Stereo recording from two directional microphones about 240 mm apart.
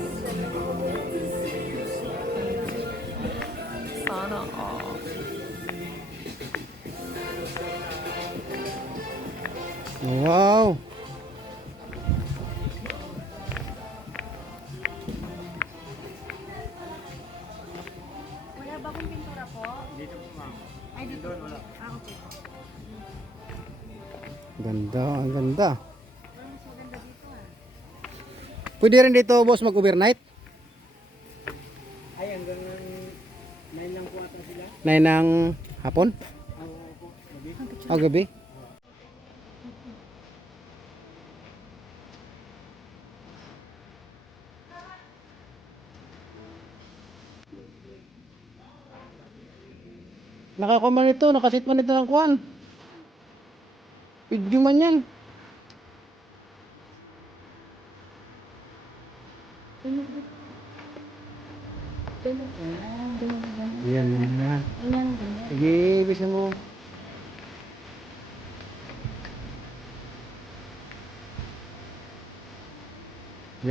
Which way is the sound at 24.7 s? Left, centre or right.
Centre.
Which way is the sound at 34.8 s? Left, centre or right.
Centre.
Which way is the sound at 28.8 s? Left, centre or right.
Right.